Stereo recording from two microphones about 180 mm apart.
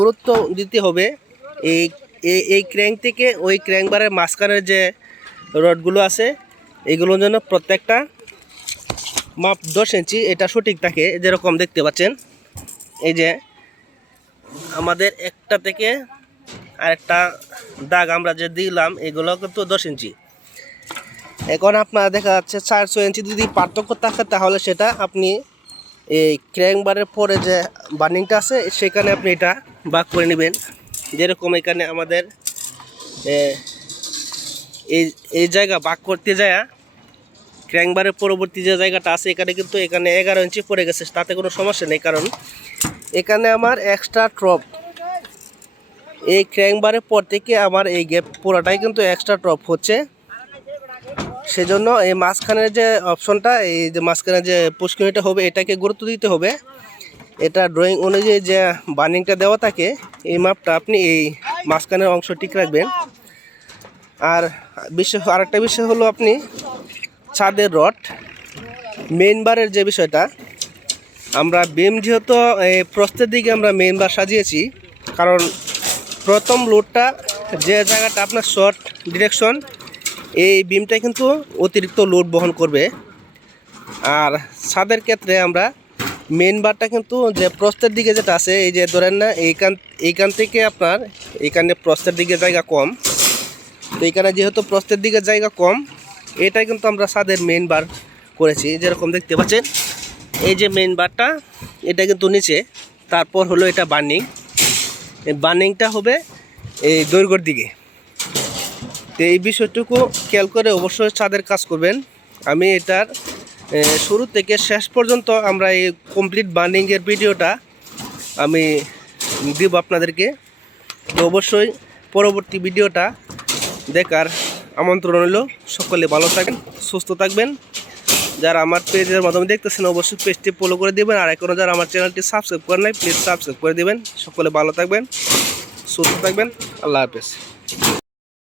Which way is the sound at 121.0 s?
5° right (ahead or behind).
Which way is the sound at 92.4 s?
10° left (ahead or behind).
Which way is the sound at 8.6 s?
20° left (ahead or behind).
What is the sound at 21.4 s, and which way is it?
Speech, 20° left (ahead or behind).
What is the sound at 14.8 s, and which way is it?
A man's voice, 15° left (ahead or behind).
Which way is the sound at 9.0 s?
40° left (ahead or behind).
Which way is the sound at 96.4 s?
10° left (ahead or behind).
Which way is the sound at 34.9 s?
5° left (ahead or behind).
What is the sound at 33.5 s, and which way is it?
Cricket, 45° right (ahead or behind).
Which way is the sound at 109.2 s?
10° left (ahead or behind).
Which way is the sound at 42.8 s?
10° left (ahead or behind).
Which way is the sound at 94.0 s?
25° left (ahead or behind).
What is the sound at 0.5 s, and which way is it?
A man's voice, 5° left (ahead or behind).